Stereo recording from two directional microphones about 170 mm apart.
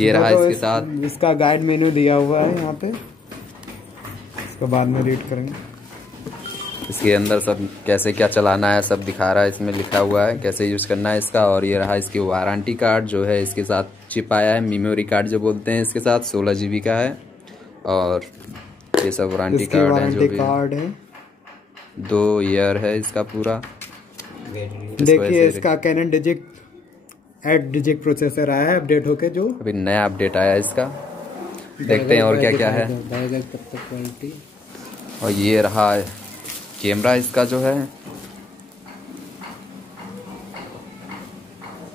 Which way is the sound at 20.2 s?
40° left (ahead or behind).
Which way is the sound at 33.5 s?
55° left (ahead or behind).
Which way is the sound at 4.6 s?
45° left (ahead or behind).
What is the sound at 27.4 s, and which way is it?
Speech, 50° left (ahead or behind).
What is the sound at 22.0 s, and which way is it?
Speech, 5° left (ahead or behind).